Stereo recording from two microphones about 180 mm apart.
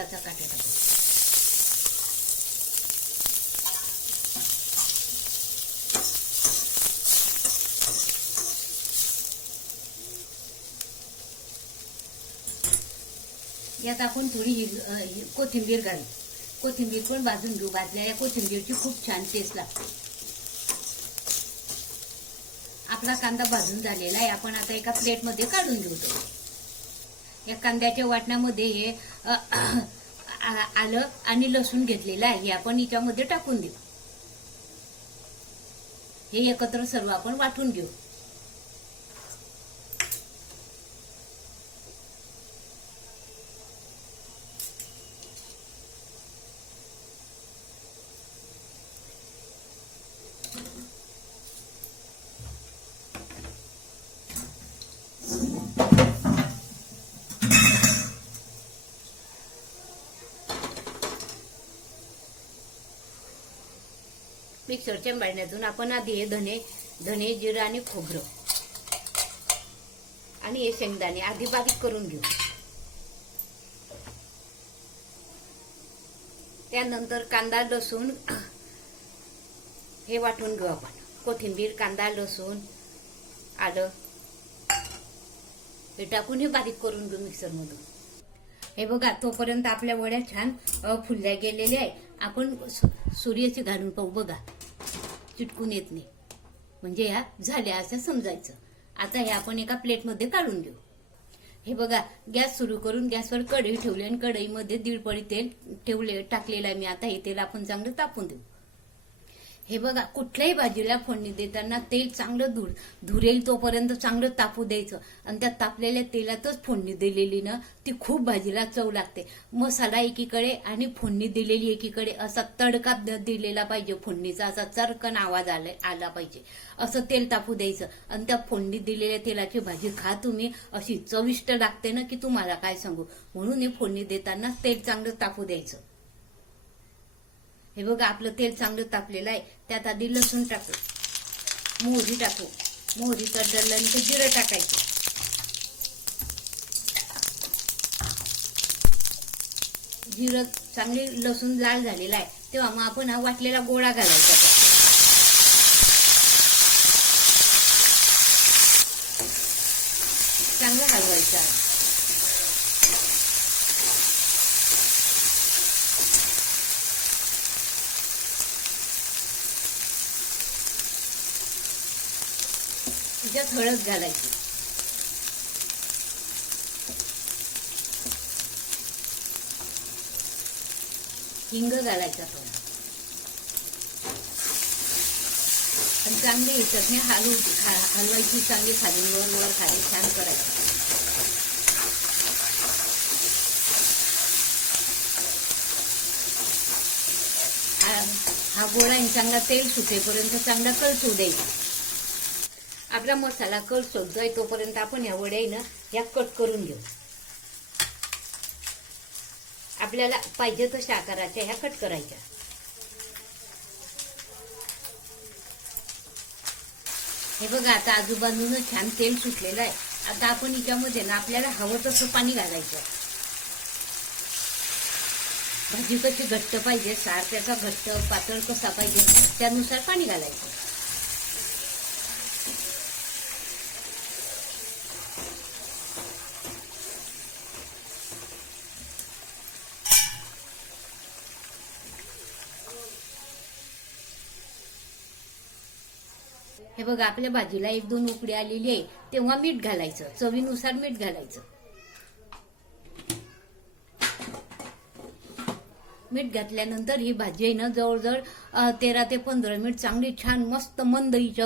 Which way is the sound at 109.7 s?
55° right (ahead or behind).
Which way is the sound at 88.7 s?
55° right (ahead or behind).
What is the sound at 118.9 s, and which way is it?
A woman's voice, 55° right (ahead or behind).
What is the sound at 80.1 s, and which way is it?
Speech, 50° right (ahead or behind).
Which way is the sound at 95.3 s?
55° right (ahead or behind).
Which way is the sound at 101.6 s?
55° right (ahead or behind).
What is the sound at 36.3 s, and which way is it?
A woman's voice, 60° right (ahead or behind).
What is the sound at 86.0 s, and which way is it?
Speech, 55° right (ahead or behind).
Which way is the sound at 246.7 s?
55° right (ahead or behind).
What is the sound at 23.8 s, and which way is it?
A woman's voice, 60° right (ahead or behind).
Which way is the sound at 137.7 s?
55° right (ahead or behind).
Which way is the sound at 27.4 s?
60° right (ahead or behind).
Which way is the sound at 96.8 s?
55° right (ahead or behind).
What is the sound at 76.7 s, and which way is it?
Speech, 50° right (ahead or behind).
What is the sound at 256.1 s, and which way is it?
A woman's voice, 55° right (ahead or behind).